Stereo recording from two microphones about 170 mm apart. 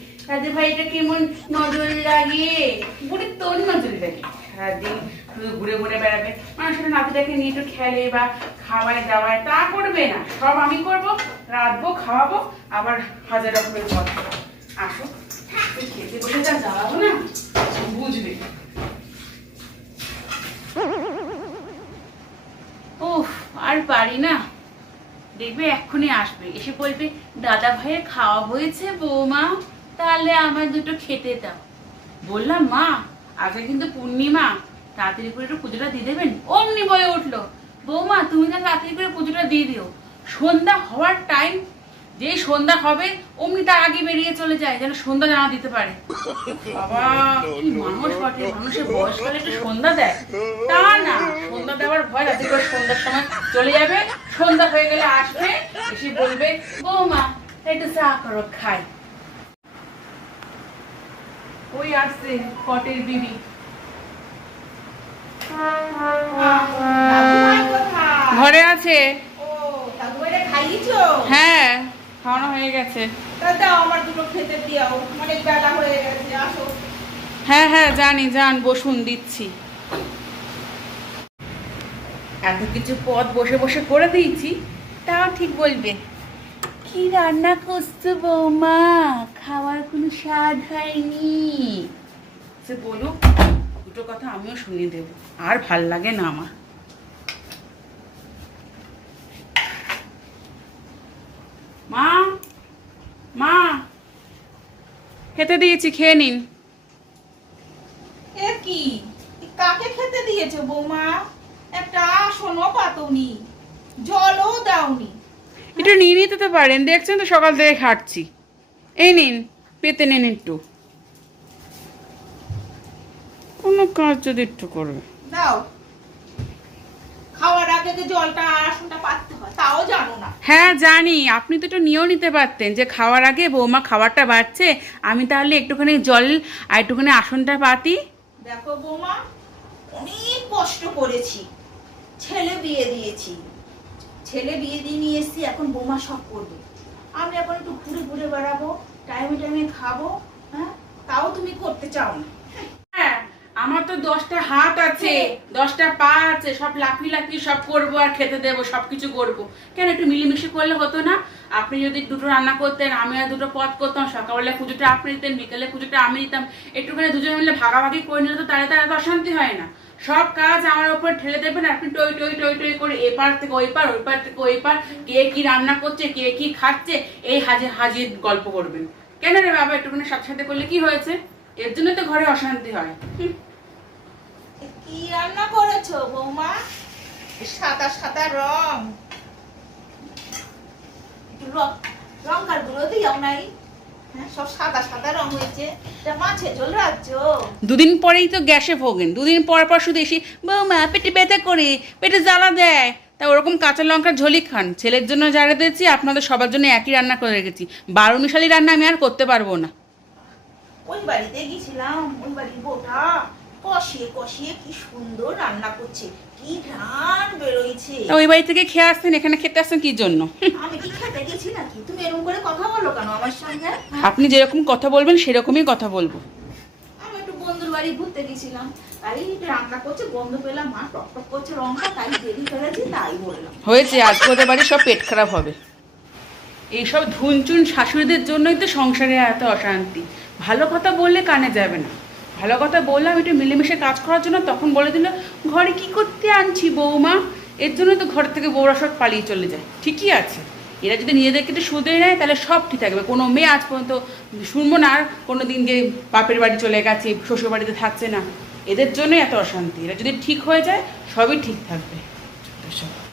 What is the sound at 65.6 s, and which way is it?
A woman's voice, centre (ahead or behind).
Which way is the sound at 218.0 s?
Centre (ahead or behind).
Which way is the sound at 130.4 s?
5° right (ahead or behind).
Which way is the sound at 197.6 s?
Centre (ahead or behind).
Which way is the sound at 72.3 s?
10° right (ahead or behind).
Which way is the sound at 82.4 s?
Centre (ahead or behind).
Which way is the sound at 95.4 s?
5° right (ahead or behind).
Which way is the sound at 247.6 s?
5° right (ahead or behind).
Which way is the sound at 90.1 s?
20° right (ahead or behind).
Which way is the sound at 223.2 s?
Centre (ahead or behind).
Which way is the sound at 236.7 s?
5° right (ahead or behind).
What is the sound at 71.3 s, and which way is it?
A woman's voice, centre (ahead or behind).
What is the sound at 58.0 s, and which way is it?
A woman's voice, 15° left (ahead or behind).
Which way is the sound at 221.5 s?
Centre (ahead or behind).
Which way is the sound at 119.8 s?
10° right (ahead or behind).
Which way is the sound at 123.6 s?
5° right (ahead or behind).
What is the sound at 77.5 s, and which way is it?
Speech, centre (ahead or behind).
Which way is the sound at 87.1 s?
10° right (ahead or behind).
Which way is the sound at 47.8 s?
5° left (ahead or behind).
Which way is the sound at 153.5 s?
Centre (ahead or behind).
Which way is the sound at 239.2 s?
Centre (ahead or behind).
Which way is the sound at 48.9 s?
Centre (ahead or behind).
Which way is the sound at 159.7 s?
Centre (ahead or behind).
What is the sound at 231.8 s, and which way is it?
A woman's voice, centre (ahead or behind).